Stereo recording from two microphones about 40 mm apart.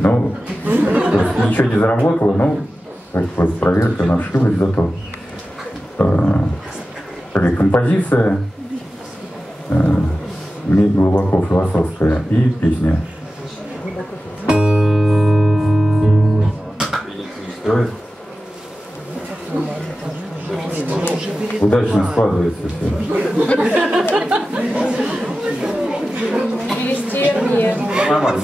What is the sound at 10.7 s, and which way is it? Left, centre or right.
Speech, left.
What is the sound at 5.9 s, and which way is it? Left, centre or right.
Speech, left.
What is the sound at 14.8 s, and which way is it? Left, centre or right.
Music, centre.